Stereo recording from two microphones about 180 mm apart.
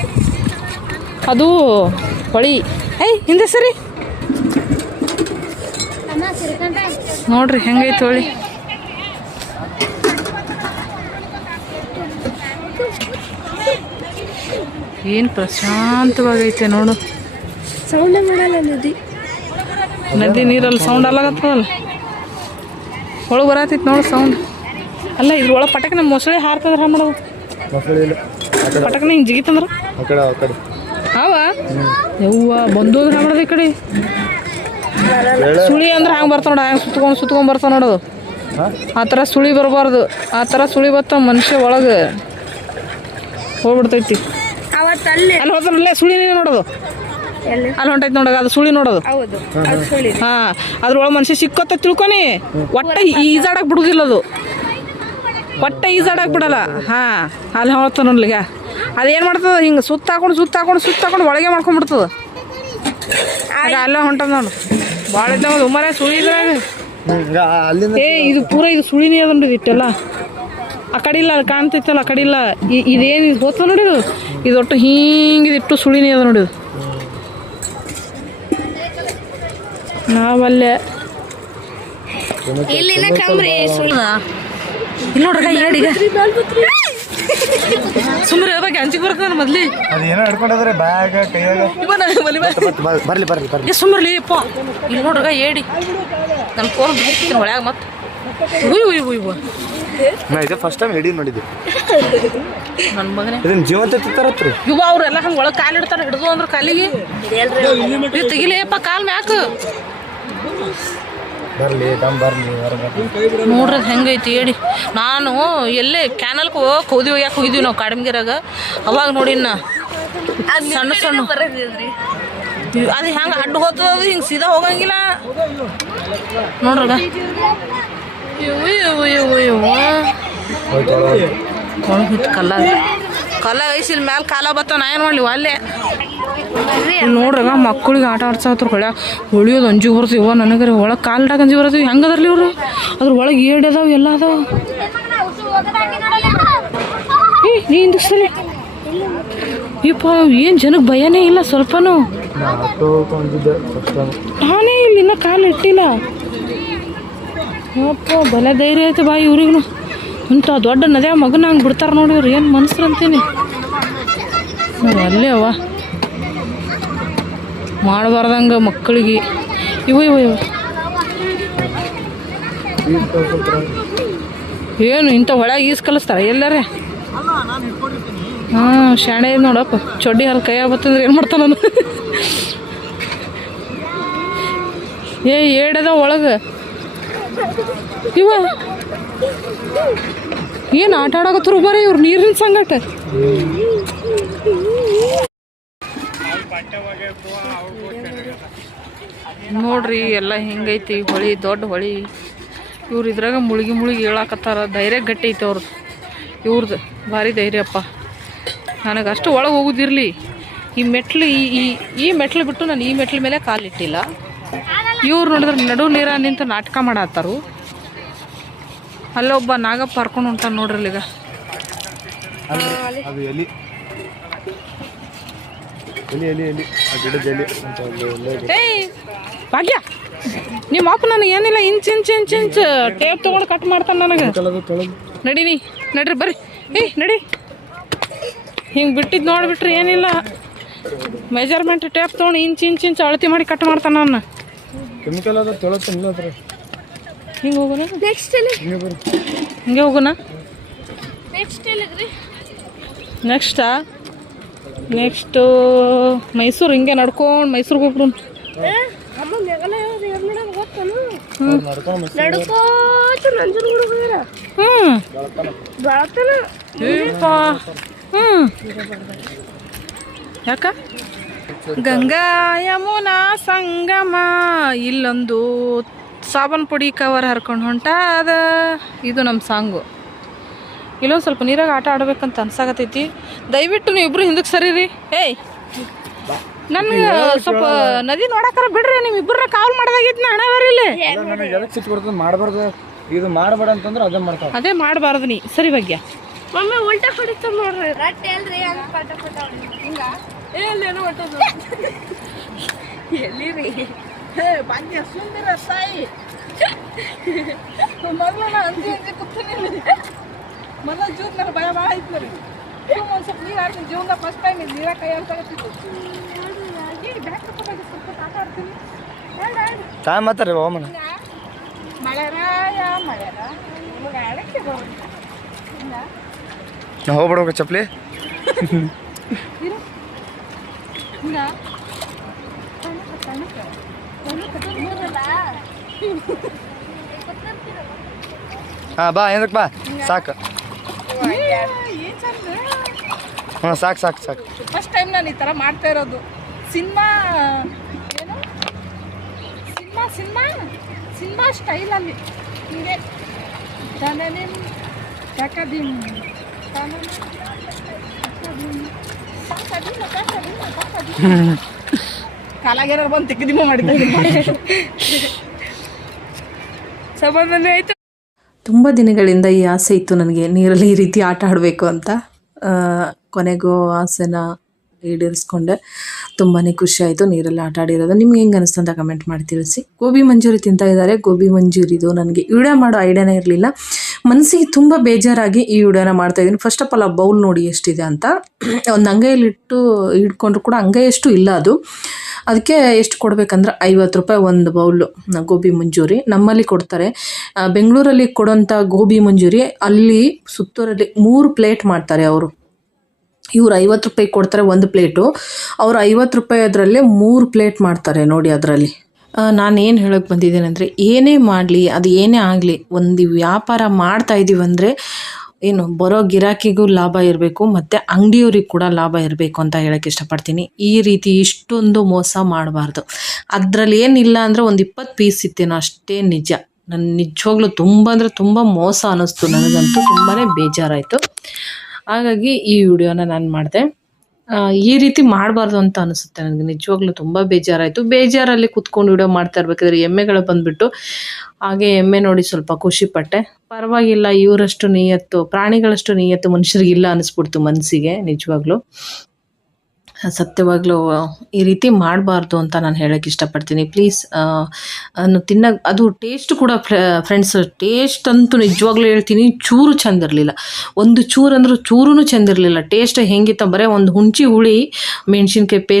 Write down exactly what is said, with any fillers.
ಅದು ಹೊಳಿ. ಐ ಹಿಂದೆ ಸರಿ ನೋಡ್ರಿ ಹೆಂಗೈತೆ ಹೊಳಿ. ಏನು ಪ್ರಶಾಂತವಾಗೈತೆ ನೋಡು. ಸೌಂಡ್ ಮಾಡಲ್ಲ ನದಿ. ನದಿ ನೀರಲ್ಲಿ ಸೌಂಡ್ ಅಲ್ಲಾಗತ್ತದಲ್ಲ. ಒಳಗೆ ಬರತೈತಿ ನೋಡು ಸೌಂಡ್. ಅಲ್ಲ ಇದ್ರೊಳಗೆ ಪಟಕನ ಮೊಸಳೆ ಹಾರ್ತದ್ರ ಮಾಡೋದು. ಪಟಕನ ಹಿಂಗೆ ಜಿಗಿತಂದ್ರ ಅವ ಯವ್ವ ಬಂದೋದ್ರ ಮಾಡೋದು. ಈ ಕಡೆ ಸುಳಿ ಅಂದ್ರೆ ಹಂಗೆ ಬರ್ತಾವ ನೋಡ. ಹಂಗೆ ಸುತ್ಕೊಂಡು ಸುತ್ಕೊಂಡು ಬರ್ತಾವ ನೋಡೋದು. ಆ ಥರ ಸುಳಿ ಬರಬಾರ್ದು. ಆ ಥರ ಸುಳಿ ಬರ್ತಾವ ಮನುಷ್ಯ ಒಳಗೆ ಹೋಗ್ಬಿಡ್ತೈತಿ. ಅಲ್ಲಿ ಹೋದ್ರಲ್ಲೇ ಸುಳಿ ನೋಡೋದು. ಅಲ್ಲಿ ಹೊಂಟೈತಿ ನೋಡೋದು. ಅದು ಸುಳಿ ನೋಡೋದು. ಹಾ ಅದ್ರೊಳಗೆ ಮನುಷ್ಯ ಸಿಕ್ಕೋತ ತಿಳ್ಕೊನಿ. ಒಟ್ಟ ಈಜಾಡಕ್ ಬಿಡುದಿಲ್ಲ ಅದು. ಒಟ್ಟ ಈಜಾಡಕ್ ಬಿಡಲ್ಲ. ಹಾ ಅಲ್ಲಿ ಹೋಗ್ತಾವ ನೋಡ್ಲಿಗ. ಅದೇನು ಮಾಡ್ತದ ಹಿಂಗೆ ಸುತ್ತ ಹಾಕೊಂಡು ಸುತ್ತ ಹಾಕೊಂಡು ಸುತ್ತ ಹಾಕೊಂಡು ಒಳಗೆ ಮಾಡ್ಕೊಂಡ್ಬಿಡ್ತದ. ಆಗ ಅಲ್ಲ ಹೊಂಟದ ನೋಡು. ಭಾಳ ಇದ್ದಾವ ಉಮ್ಮರೆ ಸುಳಿ ಇದ್ರಾಗ. ಏ ಇದು ಪೂರ ಇದು ಸುಳಿನೇ ಅದ ಇಟ್ಟೆಲ್ಲ. ಆ ಕಡೆ ಇಲ್ಲ ಅಲ್ಲಿ ಕಾಣ್ತೈತಲ್ಲ. ಆ ಕಡೆ ಇಲ್ಲ. ಇದೇನು ಇದು ಹೋಗ್ತದ ನೋಡಿ. ಇದು ಇದು ಒಟ್ಟು ಹಿಂಗೆ ಇಟ್ಟು ಸುಳಿನೇ ಅದ ನೋಡಿ. ನಾವಲ್ಲೇ ಇಲ್ಲಿ ನೋಡ್ರಿ ಈಗ ಸುಮ್ಮನೆ ಬಗ್ಗೆ ಹಂಚಿಗೆ ಬರ್ತದೆ ನಾನು ಮೊದ್ಲಿ ಬರ್ಲಿ ಬರ್ಲಿ ಸುಮ್ಮರ್ಲಿ ಅಪ್ಪ. ಇಲ್ಲಿ ನೋಡ್ರಗ ಏಡಿ ನಮ್ಮ ಫೋನ್ ಹೊಳ್ಯಾಗ ಮತ್ತೆ ಉಯ್ ಉಯ್ ಉಯ್ ನಾ ಇದು ಫಸ್ಟ್ ಟೈಮ್ ಹೇಳಿ ನೋಡಿದ್ದೆ ನನ್ನ ಮಗನೇ. ಇದನ್ನ ಜೀವಂತ ತಿಂತಾರತ್ರಿ ಇವ. ಅವ್ರೆಲ್ಲ ಹಂಗೆ ಒಳಗೆ ಕಾಲು ಇಡ್ತಾರೆ. ಹಿಡಿದು ಅಂದ್ರೆ ಕಾಲಿಗೆ ತೆಗಿಲೇಪ್ಪ ಕಾಲ್ ಮ್ಯಾಕ. ನೋಡ್ರಿ ಹೆಂಗೈತಿ ಹೇಳಿ. ನಾನು ಎಲ್ಲೇ ಕ್ಯಾನಲ್ಗೆ ಹೋಗಿ ಕೌದಿ ಒಯ್ಯಾಕೆ ಹೋಗಿದ್ವಿ ನಾವು ಕಾಡಮ್ಗಿರಾಗ. ಅವಾಗ ನೋಡಿನ ಸಣ್ಣ ಸಣ್ಣ ಅದು ಹೆಂಗೆ ಅಡ್ಡು ಹೋಗ್ತದ. ಅದು ಹಿಂಗೆ ಸೀದಾ ಹೋಗಂಗಿಲ್ಲ ನೋಡ್ರಗ. ಕಲ್ಲ ಕಲ್ಲ ಐಸಿ ಇಲ್ಲಿ ಮ್ಯಾಲೆ ಕಾಲ ಬತ್ತಾವ. ನಾ ಏನು ಮಾಡಲಿ ಅಲ್ಲೇ ನೋಡ್ರಾಗ ಮಕ್ಕಳಿಗೆ ಆಟ ಆಡ್ಸತ್ರ ಹೊಳ್ಯಾ ಹೊಳಿಯೋದು ಅಂಜಿಗೆ ಬರ್ತೀವ. ನನಗರೆ ಒಳಗೆ ಕಾಲು ಇಡಾಕ ಅಂಜಿ ಬರ್ತೀವಿ. ಹೆಂಗೆ ಅದ್ರಲ್ಲಿ ಇವರು ಅದ್ರ ಒಳಗೆ ಏಡ್ ಅದಾವ ಎಲ್ಲ ಅದಾವ. ಏ ನೀನು ಸರಿ ಯಪ್ಪ ಏನು ಜನಕ್ಕೆ ಭಯನೇ ಇಲ್ಲ ಸ್ವಲ್ಪನೂ. ನಾನೇ ಇಲ್ಲಿ ಇನ್ನೂ ಕಾಲು ಇಟ್ಟಿಲ್ಲ. ಯಪ್ಪ ಬಲೆ ಧೈರ್ಯ ಐತೆ ಬಾ ಇವ್ರಿಗೂ. ಇಂಥ ದೊಡ್ಡ ನದಿಯ ಮಗನ ಹಂಗೆ ಬಿಡ್ತಾರೆ ನೋಡಿ. ಇವ್ರು ಏನು ಮನಸ್ಸು ಅಂತೀನಿ ನಾವು ಅಲ್ಲೇ ಅವ ಮಾಡಬಾರ್ದಂಗೆ ಮಕ್ಕಳಿಗೆ. ಇವು ಇವು ಇವು ಏನು ಇಂಥ ಹೊಳಗೆ ಈಸ್ ಕಲಿಸ್ತಾರೆ ಎಲ್ಲರೇ. ಹಾಂ ಶಾಣೆ ಇದು ನೋಡಪ್ಪ. ಚೊಡ್ಡಿ ಅಲ್ಲಿ ಕೈಯಾಗ ಬರ್ತಂದ್ರೆ ಏನು ಮಾಡ್ತಾನ ನಾನು. ಏ ಏಡದ ಒಳಗೆ ಇವ ಏನು ಆಟ ಆಡಕತ್ತರು ಬರೀ ಇವ್ರು ನೀರಿನ ಸಂಗಟ. ನೋಡ್ರಿ ಎಲ್ಲ ಹಿಂಗೈತಿ ಹೊಳಿ. ದೊಡ್ಡ ಹೊಳಿ. ಇವ್ರು ಇದ್ರಾಗ ಮುಳುಗಿ ಮುಳುಗಿ ಹೇಳಾಕತ್ತಾರ. ಧೈರ್ಯ ಗಟ್ಟಿ ಐತೆ ಅವ್ರದ್ದು. ಇವ್ರದ್ದು ಭಾರಿ ಧೈರ್ಯಪ್ಪ. ನನಗೆ ಅಷ್ಟು ಒಳಗೆ ಹೋಗೋದಿರಲಿ. ಈ ಮೆಟ್ಲು ಈ ಈ ಮೆಟ್ಲು ಬಿಟ್ಟು ನಾನು ಈ ಮೆಟ್ಲ ಮೇಲೆ ಕಾಲಿಟ್ಟಿಲ್ಲ. ಇವ್ರು ನೋಡಿದ್ರೆ ನಡು ನೀರ ನಿಂತು ನಾಟಕ ಮಾಡತ್ತಾರು. ಅಲ್ಲೊಬ್ಬ ನಾಗಪ್ಪ ಹರ್ಕೊಂಡು ಹೊಂಟಾನ ನೋಡ್ರಿ ಈಗ. ಏಯ್ ಭಾಗ್ಯ ನಿಮ್ಮ ಅಪ್ಪ ನನಗೆ ಏನಿಲ್ಲ inch inch inch inch tape ತೊಗೊಂಡು ಕಟ್ ಮಾಡ್ತಾನೆ ನನಗೆ. ನಡೀನಿ ನಡ್ರಿ ಬರ್ರಿ. ಏಯ್ ನಡಿ. ಹಿಂಗೆ ಬಿಟ್ಟಿದ್ದು ನೋಡಿಬಿಟ್ರಿ ಏನಿಲ್ಲ. ಮೆಜರ್ಮೆಂಟ್ ಟೇಪ್ ತೊಗೊಂಡು ಇಂಚ್ ಇಂಚ್ ಇಂಚ್ ಅಳತಿ ಮಾಡಿ ಕಟ್ ಮಾಡ್ತಾನೆ ನನ್ನ. ಹಿಂಗೆ ಹೋಗೋಣ ನೆಕ್ಸ್ಟ್ ಹಿಂಗೆ ಹೋಗೋಣ ನೆಕ್ಸ್ಟ್ ಎಲ್ಲಿದ್ರಿ ನೆಕ್ಸ್ಟಾ ನೆಕ್ಸ್ಟು ಮೈಸೂರು ಹಿಂಗೆ ನಡ್ಕೊಂಡು ಮೈಸೂರಿಗೆ ಹೋಗ್ಬಿಡು ಯಾಕ ಗಂಗಾ ಯಮುನಾ ಸಂಗಮ ಇಲ್ಲೊಂದು ಸಾಬನ್ ಪುಡಿ ಕವರ್ ಹರ್ಕೊಂಡು ಹೊಂಟಾದ ಇದು ನಮ್ಮ ಸಾಂಗು. ಇಲ್ಲೊಂದು ಸ್ವಲ್ಪ ನೀರಾಗ ಆಟ ಆಡ್ಬೇಕಂತ ಅನ್ಸಾಕತ್ತೈತಿ. ದಯವಿಟ್ಟು ನೀವು ಇಬ್ರು ಹಿಂದಕ್ಕೆ ಸರಿ ರೀ. ಏಯ್ ನನ್ಗೆ ಸ್ವಲ್ಪ ನದಿ ನೋಡಕ್ಕಾರ ಬಿಡ್ರಿ. ನಿಮ್ ಇಬ್ಬರ ಕಾಲ್ ಮಾಡ್ದಾಗಿತ್ತು ನಾ ಹಣ ಬರಿಲಿ ಮಾಡಬಾರ್ದು ಇದು ಮಾಡಬೇಡ ಅಂತಂದ್ರೆ ಅದೇ ಮಾಡ್ತಾವ ಅದೇ ಮಾಡಬಾರ್ದು ನೀ ಸರಿ ಬಗ್ಗೆ ಮಮ್ಮಿ ಉಲ್ಟಾ ಹೊಡಿತಾರ ನೋಡ್ರಿ ರಟ್ಟಿ ಅಲ್ರಿ ಹಂಗ ಪಟ ಪಟ ಹಿಂಗ ಏನೇನೋ ಹೊಟ್ಟದು ಎಲ್ಲಿರಿ ಹೇ ಬಾಂಗ್ಯ ಸುಂದರ ಸಾಯಿ ಮರಣ ಅಂಜಿ ಅಂಜಿ ಕೂತೀನಿ ಮನ ಜೀವನ ಭಯ ಭಾಳ ಐತಿ ನೋಡ್ರಿ ಒಂದು ಸ್ವಲ್ಪ ನೀರು ಆಡ್ತೀನಿ ಜೀವನದ ಫಸ್ಟ್ ಟೈಮ್ ಇದು ನೀರಾಗ ಕೈ ಆಡ್ತಾಗತ್ತಿತ್ತು ಬ್ಯಾಕ್ ತಗೊಂಡು ಸ್ವಲ್ಪ ಆಟ ಆಡ್ತೀನಿ काय ಮಾತಾಡ್ರಿ ಓಮನ ಮಳೆರಾಯ ಮಳೆರ ನಿಮಗೆ ಆಡಕ್ಕೆ ಬರೋಲ್ಲ ನಾ ಹೋಗ್ಬಿಡ್ಬೇಕು ಚಪ್ಪಲಿ ಹಿಂಗ ಹಾಂ ಬಾ ಏನಕ್ಕೆ ಬಾ ಸಾಕು ಹಾಂ ಸಾಕು ಸಾಕು ಸಾಕು ಫಸ್ಟ್ ಟೈಮ್ ನಾನು ಈ ಥರ ಮಾಡ್ತಾ ಇರೋದು. ಸಿನಿಮಾ ಏನು ಸಿನಿಮಾ ಸಿನಿಮಾ ಸಿನಿಮಾ ಸ್ಟೈಲಲ್ಲಿ ಹಿಂಗೆ ದನನಿಮ್ ತಕದಿಮ್ ಕಾಲಾಗೇನಾರು ಬಂದು ತೆಗೆದಿಮ್ಮ ಮಾಡಿದ್ದೆ ಸಮಾಧಾನ ಆಯ್ತು. ತುಂಬ ದಿನಗಳಿಂದ ಈ ಆಸೆ ಇತ್ತು ನನಗೆ ನೀರಲ್ಲಿ ಈ ರೀತಿ ಆಟ ಆಡಬೇಕು ಅಂತ. ಕೊನೆಗೂ ಆಸೆನ ಈಡೇರಿಸ್ಕೊಂಡೆ. ತುಂಬಾ ಖುಷಿ ಆಯಿತು ನೀರಲ್ಲಿ ಆಟ ಆಡಿರೋದು. ನಿಮ್ಗೆ ಹೆಂಗೆ ಅನಿಸ್ತು ಅಂತ ಕಮೆಂಟ್ ಮಾಡಿ ತಿಳಿಸಿ. ಗೋಬಿ ಮಂಚೂರಿ ತಿಂತಾ ಇದ್ದಾರೆ. ಗೋಬಿ ಮಂಚೂರಿದು ನನಗೆ ವಿಡಿಯೋ ಮಾಡೋ ಐಡಿಯಾನೇ ಇರಲಿಲ್ಲ. ಮನಸ್ಸಿಗೆ ತುಂಬ ಬೇಜಾರಾಗಿ ಈ ವಿಡಿಯೋನ ಮಾಡ್ತಾಯಿದ್ದೀನಿ. ಫಸ್ಟ್ ಆಫ್ ಆಲ್ ಆ ಬೌಲ್ ನೋಡಿ ಎಷ್ಟಿದೆ ಅಂತ. ಒಂದು ಅಂಗೈಯಲ್ಲಿಟ್ಟು ಹಿಡ್ಕೊಂಡ್ರು ಕೂಡ ಅಂಗೈಯಷ್ಟು ಇಲ್ಲ ಅದು. ಅದಕ್ಕೆ ಎಷ್ಟು ಕೊಡಬೇಕಂದ್ರೆ ಐವತ್ತು ರೂಪಾಯಿ ಒಂದು ಬೌಲು ಗೋಬಿ ಮಂಚೂರಿ ನಮ್ಮಲ್ಲಿ ಕೊಡ್ತಾರೆ. ಬೆಂಗಳೂರಲ್ಲಿ ಕೊಡೋಂಥ ಗೋಬಿ ಮಂಚೂರಿ ಅಲ್ಲಿ ಸುತ್ತೂರಲ್ಲಿ ಮೂರು ಪ್ಲೇಟ್ ಮಾಡ್ತಾರೆ ಅವರು. ಇವ್ರು ಐವತ್ತು ರೂಪಾಯಿ ಕೊಡ್ತಾರೆ ಒಂದು ಪ್ಲೇಟು. ಅವ್ರು ಐವತ್ತು ರೂಪಾಯಿ ಅದರಲ್ಲೇ ಮೂರು ಪ್ಲೇಟ್ ಮಾಡ್ತಾರೆ ನೋಡಿ. ಅದರಲ್ಲಿ ನಾನೇನು ಹೇಳೋಕ್ಕೆ ಬಂದಿದ್ದೇನೆ ಅಂದರೆ ಏನೇ ಮಾಡಲಿ ಅದು ಏನೇ ಆಗಲಿ ಒಂದು ವ್ಯಾಪಾರ ಮಾಡ್ತಾಯಿದ್ದೀವಿ ಅಂದರೆ ಏನು ಬರೋ ಗಿರಾಕಿಗೂ ಲಾಭ ಇರಬೇಕು ಮತ್ತು ಅಂಗಡಿಯವ್ರಿಗೆ ಕೂಡ ಲಾಭ ಇರಬೇಕು ಅಂತ ಹೇಳೋಕ್ಕೆ ಇಷ್ಟಪಡ್ತೀನಿ. ಈ ರೀತಿ ಇಷ್ಟೊಂದು ಮೋಸ ಮಾಡಬಾರ್ದು. ಅದರಲ್ಲಿ ಏನಿಲ್ಲ ಅಂದರೆ ಒಂದು ಇಪ್ಪತ್ತು ಪೀಸ್ ಇತ್ತೇನೋ ಅಷ್ಟೇ ನಿಜ. ನನ್ನ ನಿಜವಾಗ್ಲೂ ತುಂಬ ಅಂದರೆ ತುಂಬ ಮೋಸ ಅನ್ನಿಸ್ತು. ನನಗಂತೂ ತುಂಬಾ ಬೇಜಾರಾಯಿತು. ಹಾಗಾಗಿ ಈ ವಿಡಿಯೋನ ನಾನು ಮಾಡಿದೆ. ಈ ರೀತಿ ಮಾಡಬಾರ್ದು ಅಂತ ಅನಿಸುತ್ತೆ ನನಗೆ. ನಿಜವಾಗ್ಲೂ ತುಂಬ ಬೇಜಾರಾಯಿತು. ಬೇಜಾರಲ್ಲಿ ಕೂತ್ಕೊಂಡು ವಿಡಿಯೋ ಮಾಡ್ತಾ ಇರ್ಬೇಕಾದ್ರೆ ಎಮ್ಮೆಗಳು ಬಂದುಬಿಟ್ಟು ಹಾಗೆ ಎಮ್ಮೆ ನೋಡಿ ಸ್ವಲ್ಪ ಖುಷಿಪಟ್ಟೆ. ಪರವಾಗಿಲ್ಲ, ಇವರಷ್ಟು ನಿಯತ್ತು ಪ್ರಾಣಿಗಳಷ್ಟು ನಿಯತ್ತು ಮನುಷ್ಯರಿಗಿಲ್ಲ ಅನ್ನಿಸ್ಬಿಡ್ತು ಮನಸ್ಸಿಗೆ. ನಿಜವಾಗ್ಲೂ ಸತ್ಯವಾಗ್ಲೂ ಈ ರೀತಿ ಮಾಡಬಾರ್ದು ಅಂತ ನಾನು ಹೇಳೋಕ್ಕೆ ಇಷ್ಟಪಡ್ತೀನಿ. ಪ್ಲೀಸ್ ಅನ್ನು ತಿನ್ನ ಅದು ಟೇಸ್ಟ್ ಕೂಡ ಫ್ರೆಂಡ್ಸ್ ಟೇಸ್ಟ್ ಅಂತೂ ನಿಜವಾಗ್ಲೂ ಹೇಳ್ತೀನಿ ಚೂರು ಚೆಂದ ಇರಲಿಲ್ಲ. ಒಂದು ಚೂರು ಅಂದ್ರೆ ಚೂರೂ ಚೆಂದ ಇರಲಿಲ್ಲ. ಟೇಸ್ಟ್ ಹೆಂಗಿತ್ತ ಬರೀ ಒಂದು ಹುಂಚಿ ಹುಳಿ ಮೆಣಸಿನ್ಕಾಯಿ ಪೇಸ್ಟ್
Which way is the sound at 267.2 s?
25° left (ahead or behind).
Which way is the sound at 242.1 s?
50° left (ahead or behind).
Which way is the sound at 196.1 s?
55° left (ahead or behind).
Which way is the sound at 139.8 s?
25° left (ahead or behind).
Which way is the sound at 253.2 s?
30° left (ahead or behind).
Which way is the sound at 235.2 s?
25° left (ahead or behind).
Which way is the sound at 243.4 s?
10° left (ahead or behind).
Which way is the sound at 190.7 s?
25° left (ahead or behind).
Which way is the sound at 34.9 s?
75° left (ahead or behind).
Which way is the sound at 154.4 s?
40° left (ahead or behind).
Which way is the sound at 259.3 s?
35° right (ahead or behind).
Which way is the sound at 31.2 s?
55° left (ahead or behind).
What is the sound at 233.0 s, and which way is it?
Speech, 45° left (ahead or behind).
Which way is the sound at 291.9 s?
50° right (ahead or behind).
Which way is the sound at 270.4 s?
25° left (ahead or behind).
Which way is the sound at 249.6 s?
30° left (ahead or behind).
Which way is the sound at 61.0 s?
20° left (ahead or behind).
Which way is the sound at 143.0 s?
45° left (ahead or behind).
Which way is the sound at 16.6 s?
20° left (ahead or behind).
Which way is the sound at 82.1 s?
60° left (ahead or behind).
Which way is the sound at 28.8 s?
40° left (ahead or behind).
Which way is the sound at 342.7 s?
35° left (ahead or behind).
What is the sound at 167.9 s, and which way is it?
Speech, 30° left (ahead or behind).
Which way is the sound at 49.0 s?
65° left (ahead or behind).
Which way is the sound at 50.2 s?
35° left (ahead or behind).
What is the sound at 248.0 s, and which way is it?
Speech, 50° right (ahead or behind).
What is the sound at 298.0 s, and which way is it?
Speech, 50° left (ahead or behind).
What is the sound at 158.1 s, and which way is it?
Speech, 70° left (ahead or behind).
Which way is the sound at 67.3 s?
55° right (ahead or behind).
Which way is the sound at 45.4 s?
50° left (ahead or behind).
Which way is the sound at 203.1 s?
5° left (ahead or behind).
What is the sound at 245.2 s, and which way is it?
Speech, 80° left.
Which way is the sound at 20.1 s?
35° left (ahead or behind).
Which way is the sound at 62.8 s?
65° left (ahead or behind).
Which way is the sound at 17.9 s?
55° left (ahead or behind).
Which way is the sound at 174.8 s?
30° left (ahead or behind).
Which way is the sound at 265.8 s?
50° right (ahead or behind).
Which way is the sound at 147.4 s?
55° left (ahead or behind).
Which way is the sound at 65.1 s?
25° left (ahead or behind).